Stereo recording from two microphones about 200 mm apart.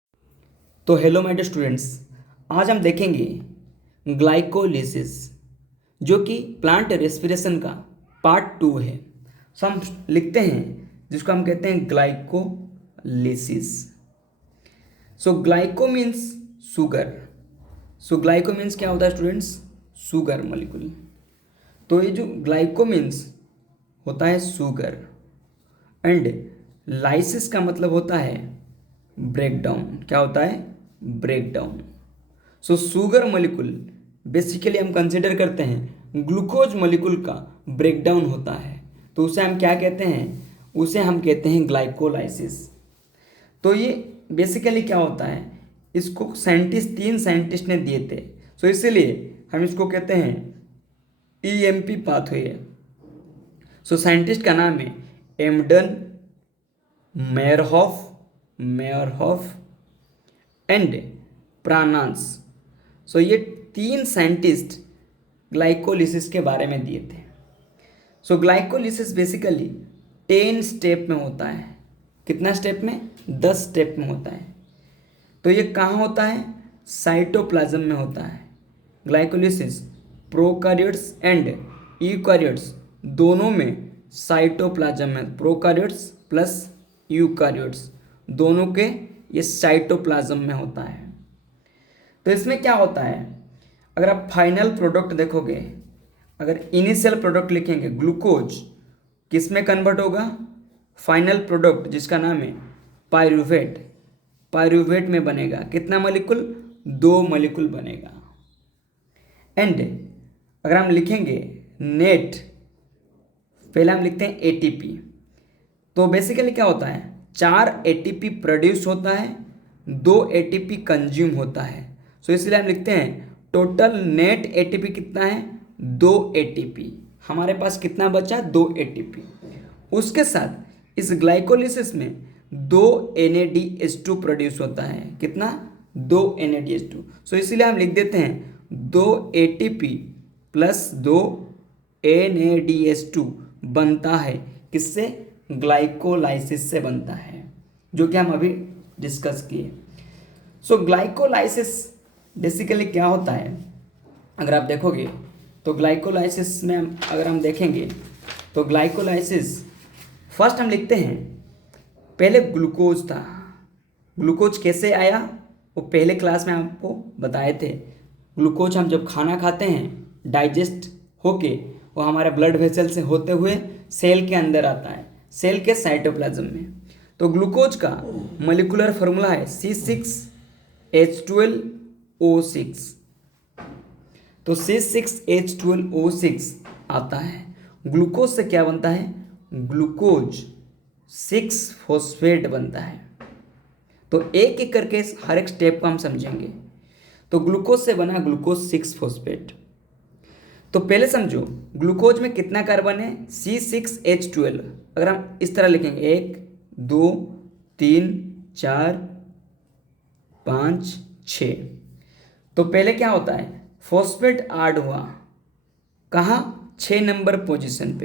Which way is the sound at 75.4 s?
60° right (ahead or behind).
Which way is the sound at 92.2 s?
60° right (ahead or behind).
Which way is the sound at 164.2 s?
60° right (ahead or behind).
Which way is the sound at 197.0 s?
50° right (ahead or behind).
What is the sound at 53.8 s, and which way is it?
A woman's voice, 55° right (ahead or behind).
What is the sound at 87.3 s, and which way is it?
Speech, 55° right (ahead or behind).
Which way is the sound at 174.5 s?
35° right (ahead or behind).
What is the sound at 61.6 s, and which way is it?
A woman's voice, 55° right (ahead or behind).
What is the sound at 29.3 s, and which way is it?
Speech, 50° right (ahead or behind).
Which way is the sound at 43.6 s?
60° right (ahead or behind).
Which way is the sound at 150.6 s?
40° right (ahead or behind).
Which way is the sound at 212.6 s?
60° right (ahead or behind).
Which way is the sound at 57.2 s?
55° right (ahead or behind).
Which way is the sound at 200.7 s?
50° right (ahead or behind).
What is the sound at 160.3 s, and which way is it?
A man's voice, 55° right (ahead or behind).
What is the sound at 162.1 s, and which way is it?
A man's voice, 60° right (ahead or behind).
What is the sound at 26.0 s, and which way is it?
Speech, 55° right (ahead or behind).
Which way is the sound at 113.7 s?
60° right (ahead or behind).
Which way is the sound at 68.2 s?
55° right (ahead or behind).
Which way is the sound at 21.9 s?
50° right (ahead or behind).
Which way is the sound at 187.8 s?
60° right (ahead or behind).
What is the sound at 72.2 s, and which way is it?
Speech, 35° right (ahead or behind).